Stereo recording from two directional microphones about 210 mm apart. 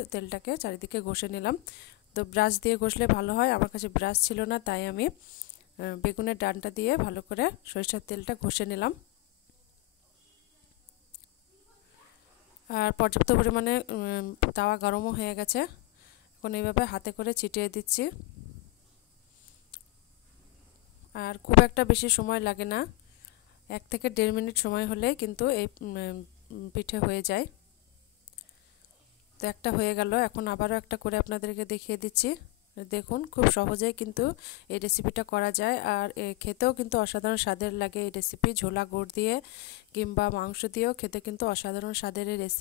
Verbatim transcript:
তেলটাকে চারিদিকে ঘষে নিলাম। তো ব্রাশ দিয়ে ঘষলে ভালো হয়, আমার কাছে ব্রাশ ছিল না, তাই আমি বেগুনের ডানটা দিয়ে ভালো করে সরিষার তেলটা ঘষে নিলাম। আর পর্যাপ্ত পরিমাণে তাওয়া গরমও হয়ে গেছে, এখন এইভাবে হাতে করে ছিটিয়ে দিচ্ছি। আর খুব একটা বেশি সময় লাগে না, এক থেকে দেড় মিনিট সময় হলে কিন্তু এই পিঠে হয়ে যায়। তো একটা হয়ে গেল, এখন আবারও একটা করে আপনাদেরকে দেখিয়ে দিচ্ছি। দেখুন খুব সহজেই কিন্তু এই রেসিপিটা করা যায়, আর খেতেও কিন্তু অসাধারণ স্বাদের লাগে এই রেসিপি। ঝোলা গুড় দিয়ে কিংবা মাংস দিয়েও খেতে কিন্তু অসাধারণ স্বাদের এই রেসিপি।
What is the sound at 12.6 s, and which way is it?
A woman's voice, 50° left (ahead or behind).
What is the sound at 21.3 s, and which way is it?
A woman's voice, 50° left (ahead or behind).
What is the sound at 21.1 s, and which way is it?
A woman's voice, 45° left (ahead or behind).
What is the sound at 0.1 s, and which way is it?
A woman's voice, 50° left (ahead or behind).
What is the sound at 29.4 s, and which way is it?
A woman's voice, 50° left (ahead or behind).